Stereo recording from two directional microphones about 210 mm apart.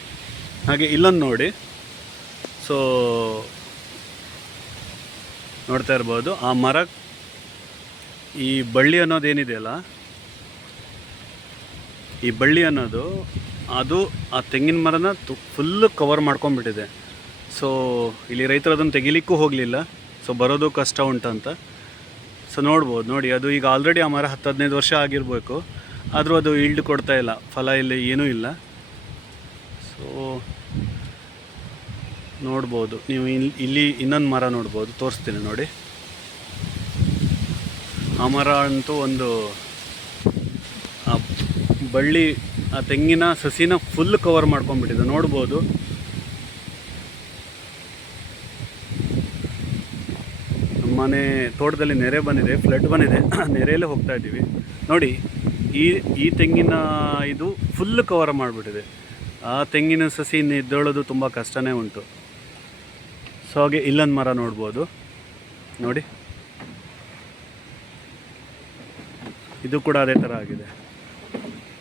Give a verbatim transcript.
ಹಾಗೆ ಇಲ್ಲೊಂದು ನೋಡಿ, ಸೊ ನೋಡ್ತಾ ಇರ್ಬೋದು ಆ ಮರ, ಈ ಬಳ್ಳಿ ಅನ್ನೋದೇನಿದೆಯಲ್ಲ, ಈ ಬಳ್ಳಿ ಅನ್ನೋದು ಅದು ಆ ತೆಂಗಿನ ಮರನ ತು ಫುಲ್ಲು ಕವರ್ ಮಾಡ್ಕೊಂಡ್ಬಿಟ್ಟಿದೆ. ಸೊ ಇಲ್ಲಿ ರೈತರು ಅದನ್ನು ತೆಗಿಲಿಕ್ಕೂ ಹೋಗಲಿಲ್ಲ, ಸೊ ಬರೋದು ಕಷ್ಟ ಉಂಟಂತ. ಸೊ ನೋಡ್ಬೋದು ನೋಡಿ, ಅದು ಈಗ ಆಲ್ರೆಡಿ ಆ ಮರ ಹತ್ತು ಹದಿನೈದು ವರ್ಷ ಆಗಿರಬೇಕು, ಆದರೂ ಅದು ಈಲ್ಡ್ ಕೊಡ್ತಾ ಇಲ್ಲ, ಫಲ ಇಲ್ಲಿ ಏನೂ ಇಲ್ಲ. ಸೊ ನೋಡ್ಬೋದು ನೀವು ಇಲ್ಲಿ ಇನ್ನೊಂದು ಮರ ನೋಡ್ಬೋದು, ತೋರಿಸ್ತೀನಿ ನೋಡಿ. ಆ ಮರ ಅಂತೂ ಒಂದು ಆ ಬಳ್ಳಿ ಆ ತೆಂಗಿನ ಸಸಿನ ಫುಲ್ ಕವರ್ ಮಾಡ್ಕೊಂಡ್ಬಿಟ್ಟಿದೆ, ನೋಡ್ಬೋದು. ನಮ್ಮನೆ ತೋಟದಲ್ಲಿ ನೆರೆ ಬಂದಿದೆ, ಫ್ಲಡ್ ಬಂದಿದೆ, ನೆರೆಯಲ್ಲೇ ಹೋಗ್ತಾ ಇದ್ದೀವಿ ನೋಡಿ. ಈ ಈ ತೆಂಗಿನ ಇದು ಫುಲ್ ಕವರ್ ಮಾಡಿಬಿಟ್ಟಿದೆ. ಆ ತೆಂಗಿನ ಸಸಿ ಎದ್ದೇಳೋದು ತುಂಬ ಕಷ್ಟನೇ ಉಂಟು. ಸೊ ಹಾಗೆ ಇಲ್ಲೊಂದು ಮರ ನೋಡ್ಬೋದು ನೋಡಿ, ಇದು ಕೂಡ ಅದೇ ಥರ ಆಗಿದೆ.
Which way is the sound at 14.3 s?
5° left (ahead or behind).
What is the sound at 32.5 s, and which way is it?
Speech, 10° right (ahead or behind).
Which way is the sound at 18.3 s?
5° left (ahead or behind).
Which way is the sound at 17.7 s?
20° right (ahead or behind).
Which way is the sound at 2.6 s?
5° left (ahead or behind).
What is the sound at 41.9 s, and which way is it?
Speech, 5° left (ahead or behind).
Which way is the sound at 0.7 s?
15° left (ahead or behind).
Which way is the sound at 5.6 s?
5° right (ahead or behind).